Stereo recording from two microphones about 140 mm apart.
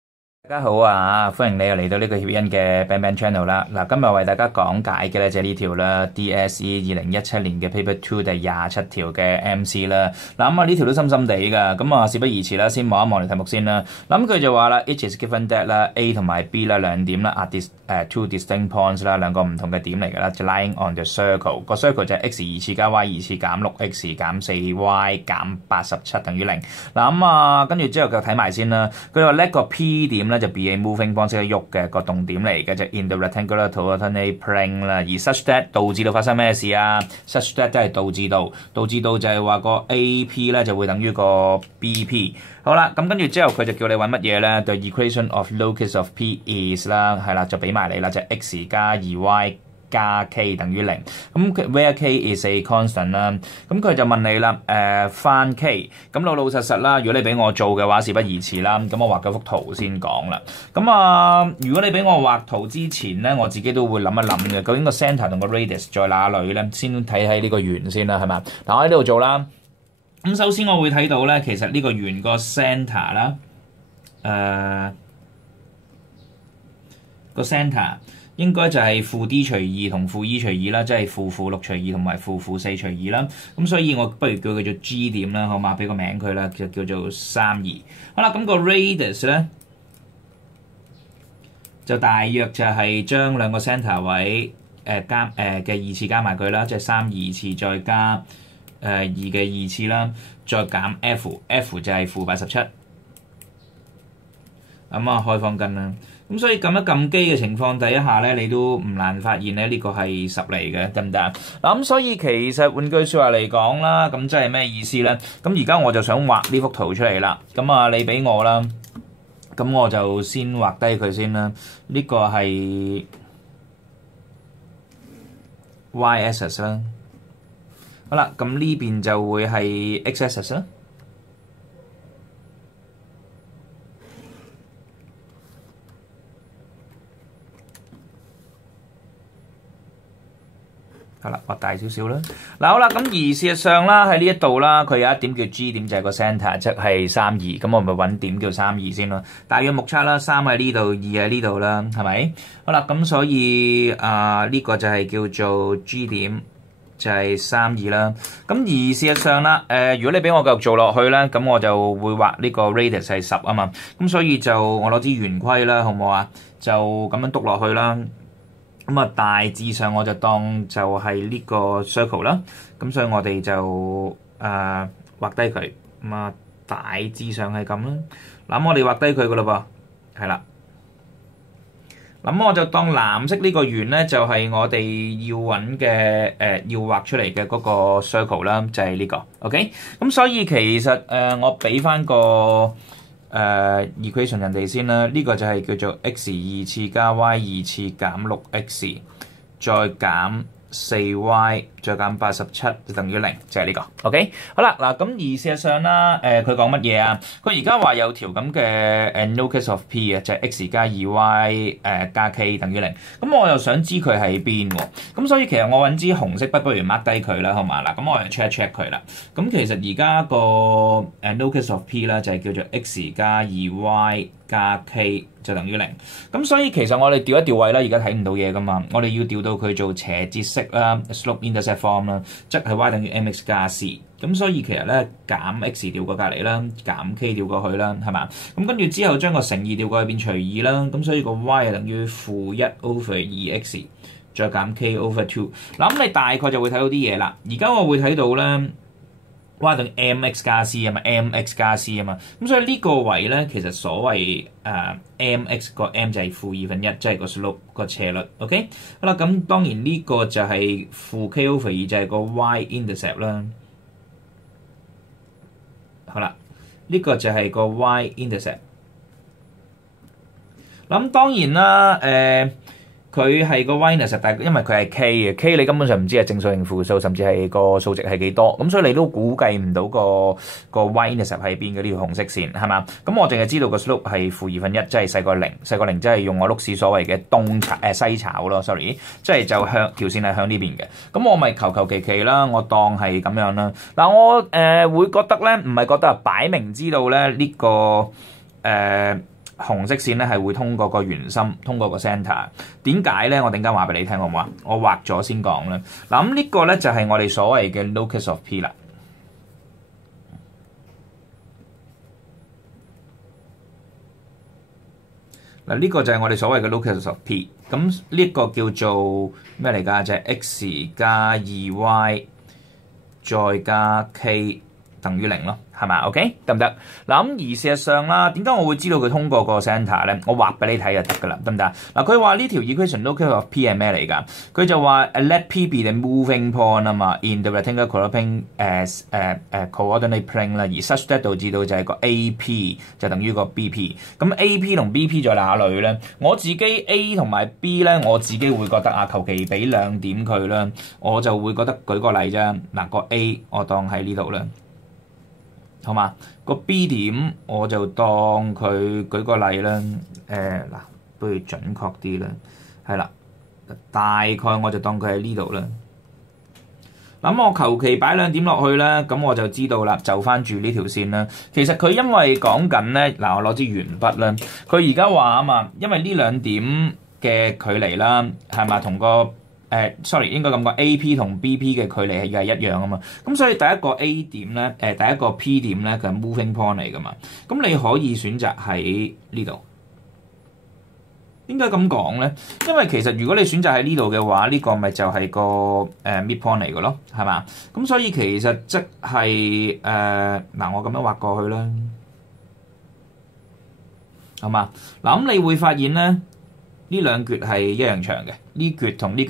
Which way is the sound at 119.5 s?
25° right (ahead or behind).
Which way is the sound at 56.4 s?
25° left (ahead or behind).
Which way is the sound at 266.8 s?
35° right (ahead or behind).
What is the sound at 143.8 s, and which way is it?
Speech, 15° right (ahead or behind).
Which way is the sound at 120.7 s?
30° right (ahead or behind).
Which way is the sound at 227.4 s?
40° right (ahead or behind).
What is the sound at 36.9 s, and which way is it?
Speech, 35° right (ahead or behind).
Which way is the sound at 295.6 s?
20° right (ahead or behind).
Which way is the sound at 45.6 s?
30° right (ahead or behind).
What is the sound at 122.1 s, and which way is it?
Speech, 40° right (ahead or behind).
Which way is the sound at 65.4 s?
50° right (ahead or behind).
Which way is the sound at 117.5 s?
40° right (ahead or behind).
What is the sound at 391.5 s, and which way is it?
Speech, 35° right (ahead or behind).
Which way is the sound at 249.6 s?
35° right (ahead or behind).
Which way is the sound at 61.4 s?
45° right (ahead or behind).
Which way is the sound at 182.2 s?
25° right (ahead or behind).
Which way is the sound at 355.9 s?
30° right (ahead or behind).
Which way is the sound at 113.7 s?
40° right (ahead or behind).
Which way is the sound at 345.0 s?
45° right (ahead or behind).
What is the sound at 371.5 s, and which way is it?
A man's voice, 35° right (ahead or behind).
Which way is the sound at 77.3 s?
50° right (ahead or behind).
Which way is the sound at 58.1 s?
15° right (ahead or behind).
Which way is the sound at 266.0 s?
30° right (ahead or behind).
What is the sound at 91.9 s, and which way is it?
Speech, 50° right (ahead or behind).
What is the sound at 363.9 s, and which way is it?
A man's voice, 25° right (ahead or behind).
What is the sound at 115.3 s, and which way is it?
Speech, 20° right (ahead or behind).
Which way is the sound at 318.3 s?
25° right (ahead or behind).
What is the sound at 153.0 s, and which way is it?
Speech, 25° right (ahead or behind).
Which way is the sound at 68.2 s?
30° right (ahead or behind).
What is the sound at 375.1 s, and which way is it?
Speech, 50° right (ahead or behind).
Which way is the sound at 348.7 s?
55° right (ahead or behind).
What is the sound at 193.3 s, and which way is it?
A man's voice, 30° right (ahead or behind).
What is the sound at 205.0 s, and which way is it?
Speech, 55° right (ahead or behind).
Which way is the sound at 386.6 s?
35° right (ahead or behind).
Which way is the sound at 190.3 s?
10° right (ahead or behind).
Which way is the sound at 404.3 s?
30° right (ahead or behind).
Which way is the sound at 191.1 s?
40° right (ahead or behind).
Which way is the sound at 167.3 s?
20° right (ahead or behind).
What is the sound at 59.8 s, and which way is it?
Speech, 25° right (ahead or behind).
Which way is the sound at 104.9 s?
45° right (ahead or behind).